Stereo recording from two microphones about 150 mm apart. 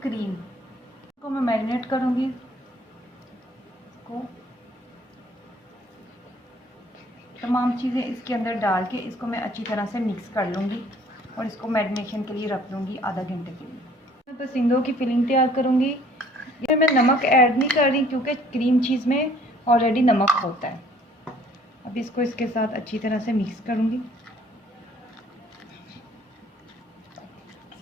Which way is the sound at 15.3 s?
55° left (ahead or behind).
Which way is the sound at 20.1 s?
45° left (ahead or behind).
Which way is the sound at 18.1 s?
50° left (ahead or behind).